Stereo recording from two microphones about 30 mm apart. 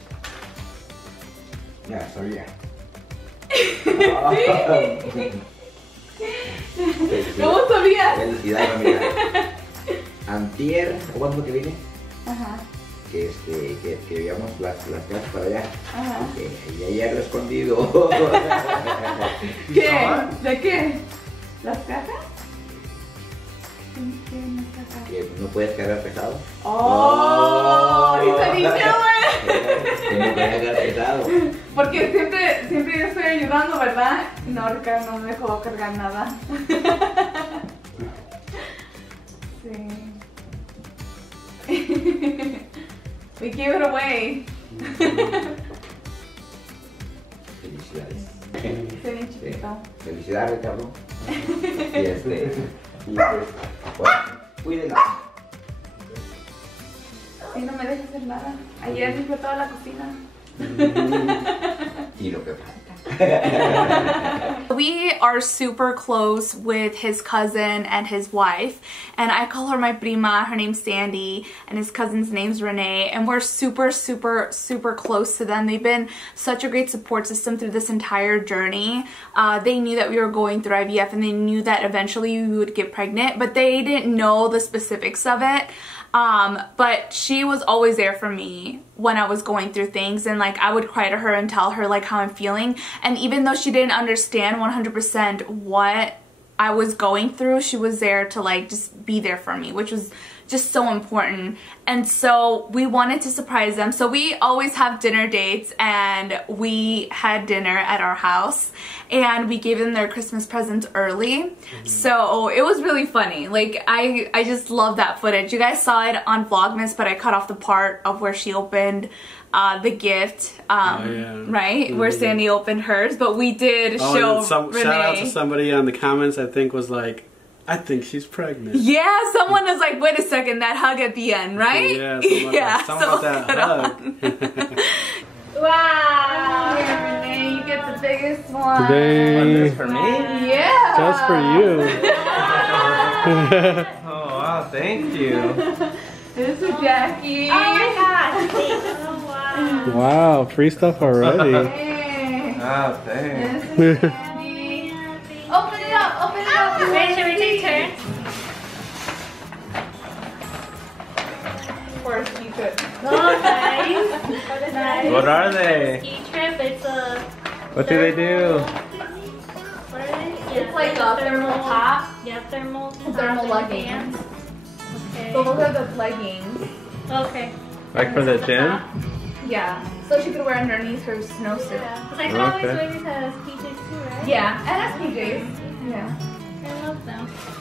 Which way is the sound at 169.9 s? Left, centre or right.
Centre.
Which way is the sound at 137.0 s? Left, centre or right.
Centre.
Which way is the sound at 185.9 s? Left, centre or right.
Centre.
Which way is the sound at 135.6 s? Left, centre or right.
Centre.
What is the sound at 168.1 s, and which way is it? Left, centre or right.
Speech, left.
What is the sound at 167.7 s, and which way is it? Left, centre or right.
Speech, left.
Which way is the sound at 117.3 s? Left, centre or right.
Centre.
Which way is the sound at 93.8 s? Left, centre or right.
Centre.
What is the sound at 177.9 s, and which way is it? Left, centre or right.
Speech, left.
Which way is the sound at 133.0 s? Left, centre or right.
Right.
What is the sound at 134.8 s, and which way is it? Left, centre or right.
Speech, right.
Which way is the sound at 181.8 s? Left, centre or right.
Centre.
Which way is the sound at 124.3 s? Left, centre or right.
Left.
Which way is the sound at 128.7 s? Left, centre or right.
Centre.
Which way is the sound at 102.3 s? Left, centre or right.
Right.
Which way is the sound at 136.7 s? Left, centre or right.
Right.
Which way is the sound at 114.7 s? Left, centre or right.
Right.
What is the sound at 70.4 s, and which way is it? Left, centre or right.
A woman's voice, right.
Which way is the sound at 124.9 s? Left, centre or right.
Centre.